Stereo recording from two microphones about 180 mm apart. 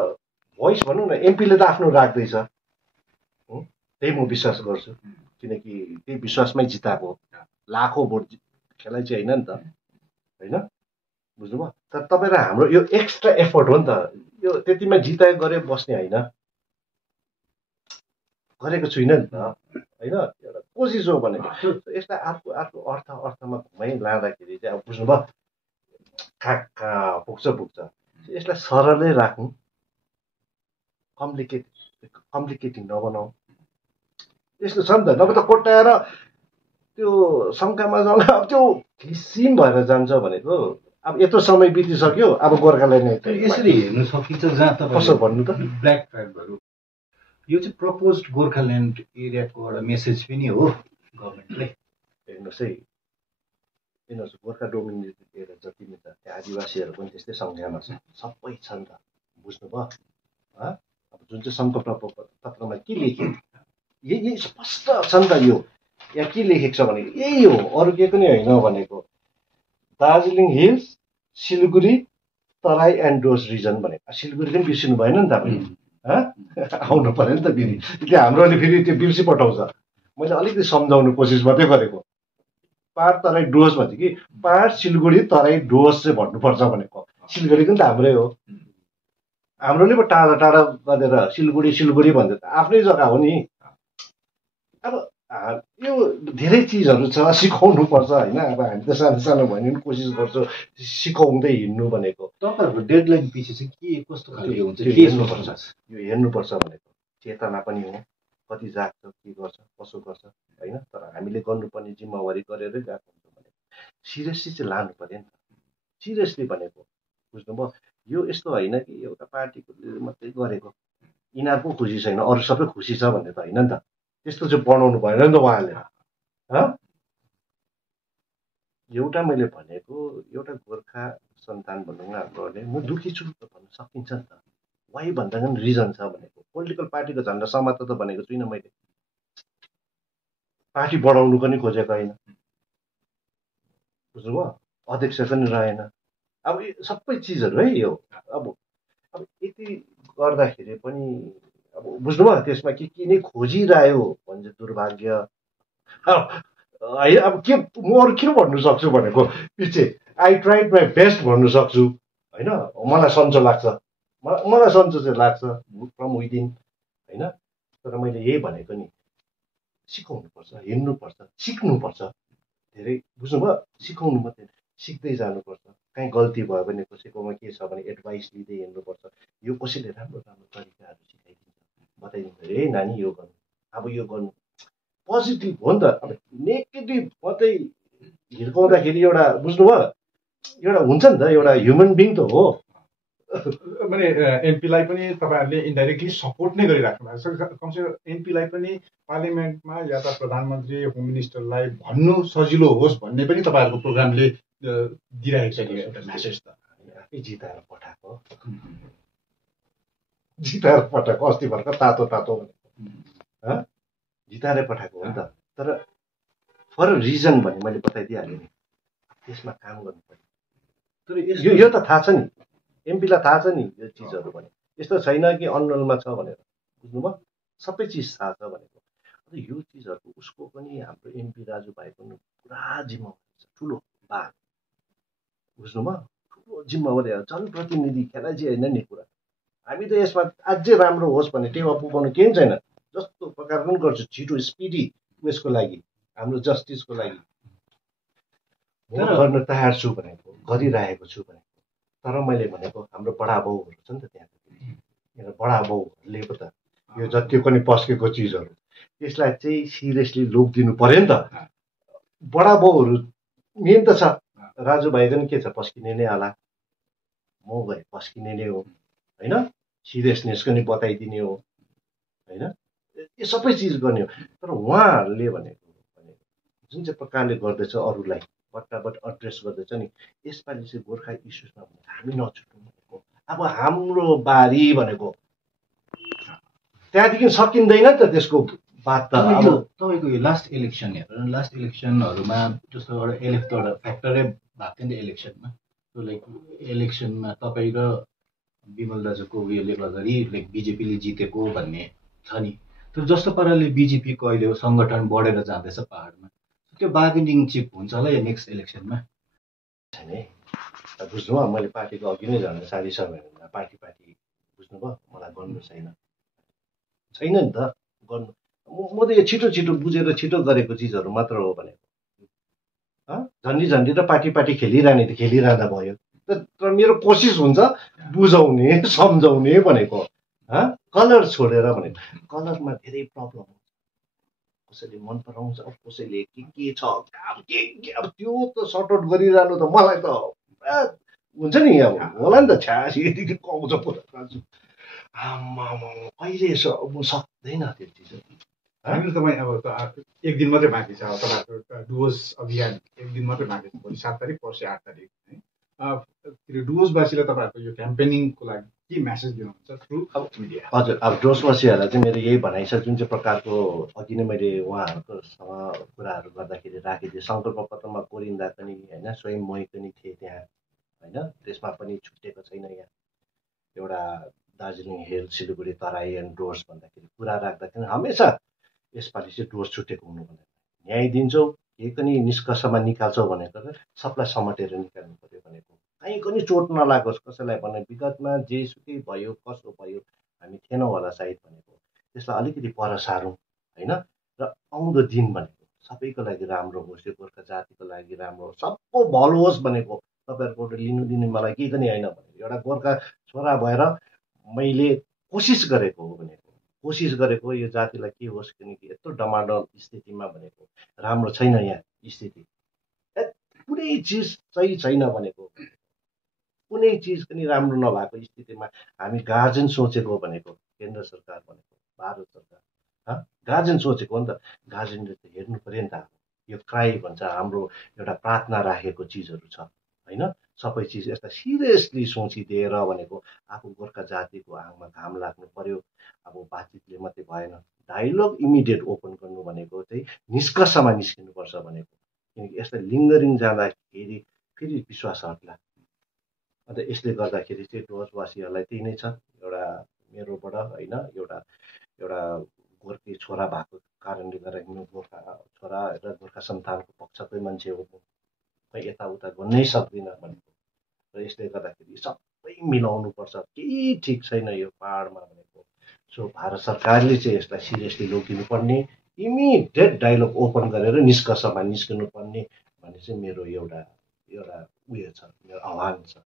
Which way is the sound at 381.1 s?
10° left (ahead or behind).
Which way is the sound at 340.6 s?
10° left (ahead or behind).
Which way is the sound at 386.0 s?
10° left (ahead or behind).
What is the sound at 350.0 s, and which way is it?
Speech, 5° right (ahead or behind).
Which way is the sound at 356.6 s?
55° right (ahead or behind).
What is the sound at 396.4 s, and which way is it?
Speech, 10° left (ahead or behind).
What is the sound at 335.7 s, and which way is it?
Speech, 5° left (ahead or behind).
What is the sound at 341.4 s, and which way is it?
Speech, 10° left (ahead or behind).